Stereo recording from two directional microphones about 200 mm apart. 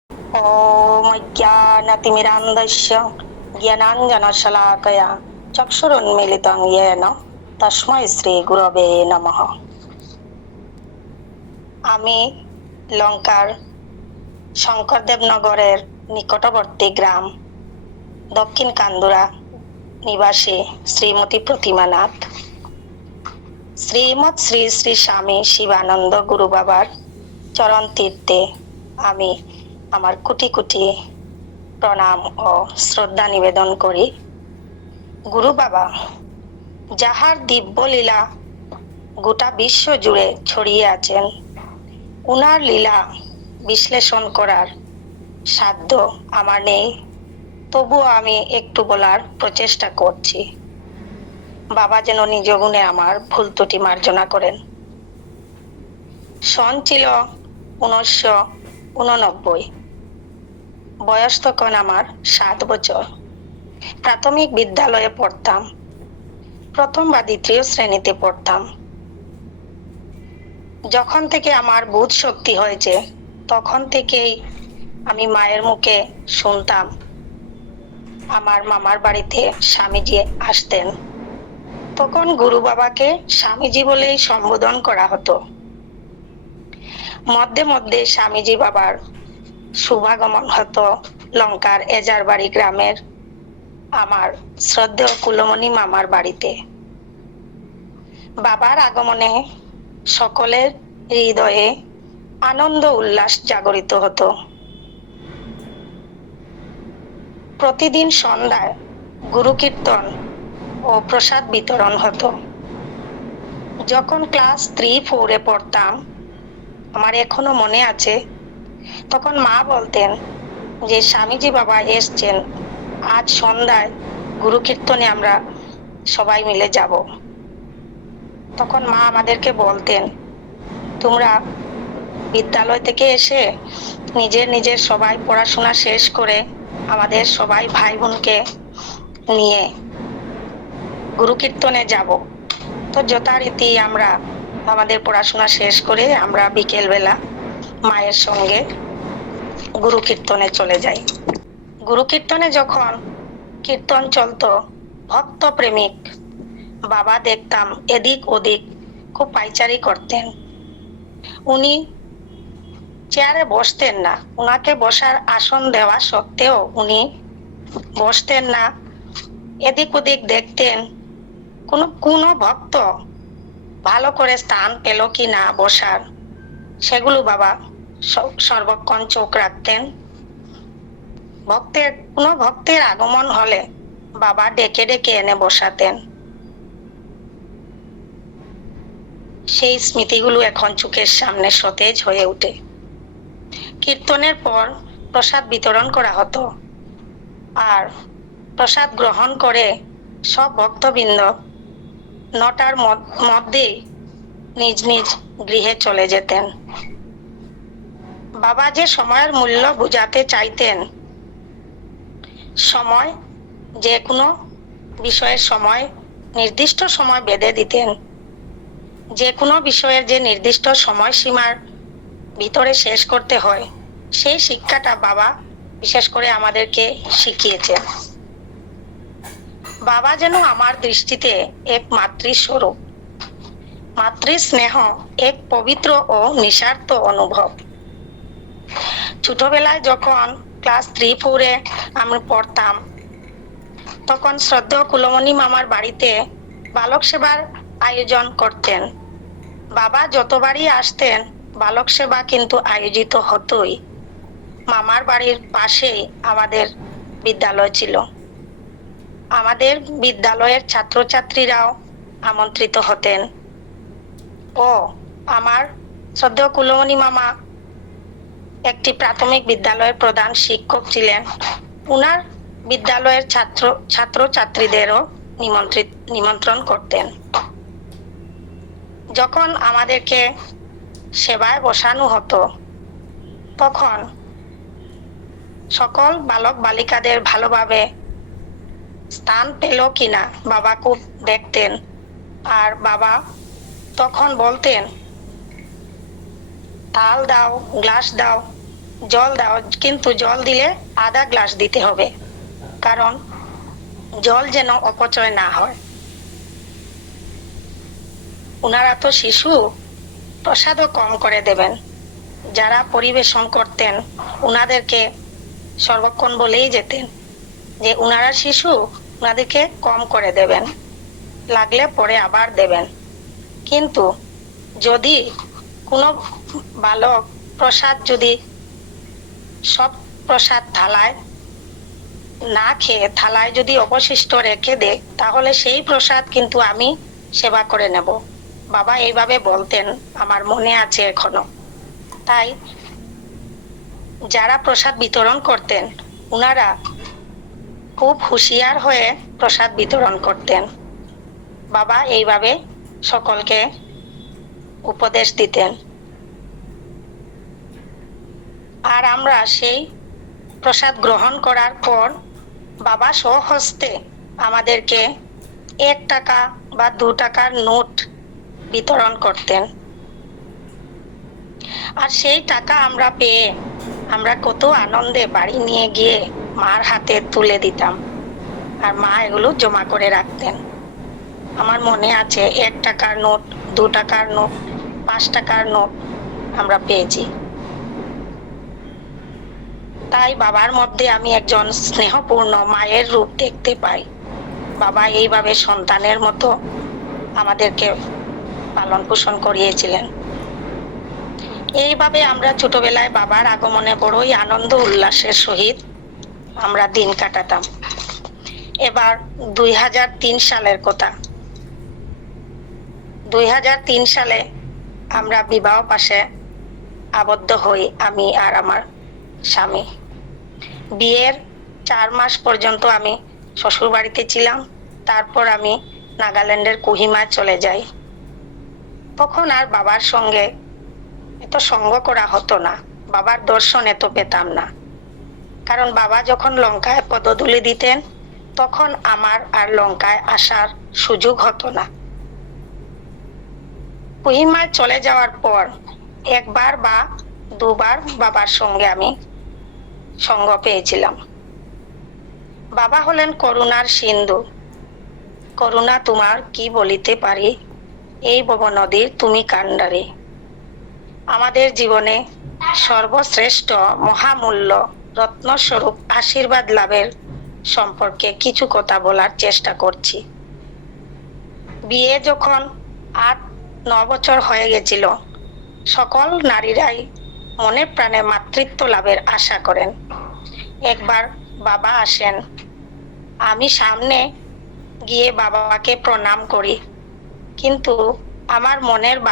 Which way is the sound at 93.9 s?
60° left (ahead or behind).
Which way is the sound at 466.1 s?
60° left (ahead or behind).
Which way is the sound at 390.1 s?
65° left (ahead or behind).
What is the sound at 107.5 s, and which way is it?
A woman's voice, 65° left (ahead or behind).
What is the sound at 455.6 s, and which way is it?
A woman's voice, 65° left (ahead or behind).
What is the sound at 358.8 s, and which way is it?
A woman's voice, 60° left (ahead or behind).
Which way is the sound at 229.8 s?
60° left (ahead or behind).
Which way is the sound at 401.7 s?
65° left (ahead or behind).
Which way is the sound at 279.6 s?
60° left (ahead or behind).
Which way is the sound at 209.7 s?
65° left (ahead or behind).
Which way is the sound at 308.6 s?
65° left (ahead or behind).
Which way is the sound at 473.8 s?
65° left (ahead or behind).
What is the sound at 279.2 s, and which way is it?
A woman's voice, 65° left (ahead or behind).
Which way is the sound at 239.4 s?
65° left (ahead or behind).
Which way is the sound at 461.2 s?
60° left (ahead or behind).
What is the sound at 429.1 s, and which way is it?
A woman's voice, 65° left (ahead or behind).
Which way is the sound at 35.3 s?
65° left (ahead or behind).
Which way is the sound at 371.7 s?
65° left (ahead or behind).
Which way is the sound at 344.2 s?
60° left (ahead or behind).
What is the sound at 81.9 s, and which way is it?
A woman's voice, 65° left (ahead or behind).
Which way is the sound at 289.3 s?
65° left (ahead or behind).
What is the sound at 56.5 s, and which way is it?
A man's voice, 65° left (ahead or behind).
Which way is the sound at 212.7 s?
65° left (ahead or behind).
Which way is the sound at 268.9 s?
65° left (ahead or behind).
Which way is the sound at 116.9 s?
65° left (ahead or behind).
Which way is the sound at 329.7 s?
65° left (ahead or behind).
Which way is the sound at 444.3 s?
65° left (ahead or behind).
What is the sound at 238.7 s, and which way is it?
Gasp, 65° left (ahead or behind).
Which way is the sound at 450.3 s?
65° left (ahead or behind).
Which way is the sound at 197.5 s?
60° left (ahead or behind).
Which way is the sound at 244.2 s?
65° left (ahead or behind).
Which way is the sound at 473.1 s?
60° left (ahead or behind).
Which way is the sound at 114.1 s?
65° left (ahead or behind).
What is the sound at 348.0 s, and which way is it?
A woman's voice, 70° left (ahead or behind).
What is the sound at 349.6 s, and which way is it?
A woman's voice, 65° left (ahead or behind).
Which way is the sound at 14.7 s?
65° left (ahead or behind).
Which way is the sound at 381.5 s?
65° left (ahead or behind).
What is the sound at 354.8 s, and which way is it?
A woman's voice, 60° left (ahead or behind).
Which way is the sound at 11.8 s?
60° left (ahead or behind).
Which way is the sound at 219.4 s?
65° left (ahead or behind).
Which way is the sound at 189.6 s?
65° left (ahead or behind).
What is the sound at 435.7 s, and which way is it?
A woman's voice, 55° left (ahead or behind).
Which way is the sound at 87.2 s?
65° left (ahead or behind).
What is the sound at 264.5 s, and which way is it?
A woman's voice, 60° left (ahead or behind).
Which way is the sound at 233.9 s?
65° left (ahead or behind).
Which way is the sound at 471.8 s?
65° left (ahead or behind).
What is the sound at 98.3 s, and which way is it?
A woman's voice, 60° left (ahead or behind).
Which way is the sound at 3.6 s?
65° left (ahead or behind).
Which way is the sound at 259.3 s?
60° left (ahead or behind).